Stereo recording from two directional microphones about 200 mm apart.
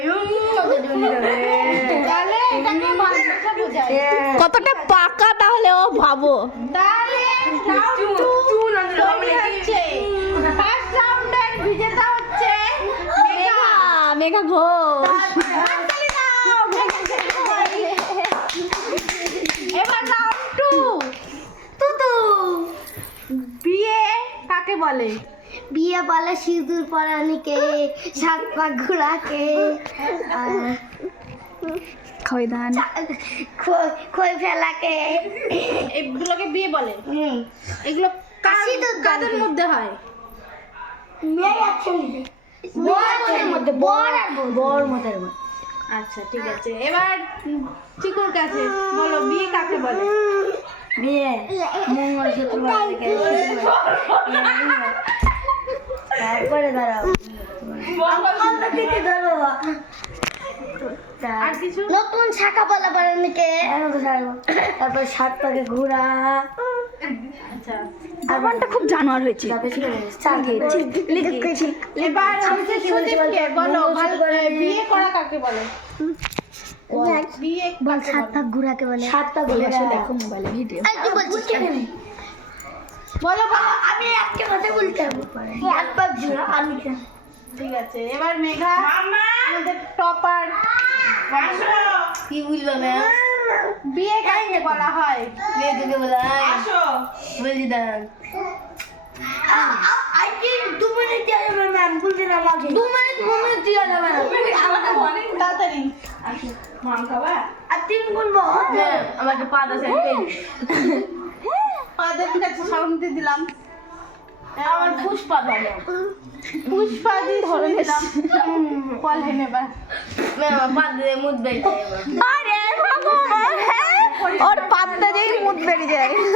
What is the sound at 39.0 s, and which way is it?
A woman's voice, 50° left (ahead or behind).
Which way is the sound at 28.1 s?
20° right (ahead or behind).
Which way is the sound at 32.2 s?
10° left (ahead or behind).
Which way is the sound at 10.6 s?
30° left (ahead or behind).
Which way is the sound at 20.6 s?
15° left (ahead or behind).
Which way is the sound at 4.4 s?
45° left (ahead or behind).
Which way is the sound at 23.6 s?
10° left (ahead or behind).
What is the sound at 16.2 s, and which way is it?
Hands, 35° left (ahead or behind).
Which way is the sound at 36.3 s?
35° left (ahead or behind).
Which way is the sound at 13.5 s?
25° left (ahead or behind).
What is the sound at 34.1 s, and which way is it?
Child singing, 5° right (ahead or behind).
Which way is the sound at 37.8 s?
45° left (ahead or behind).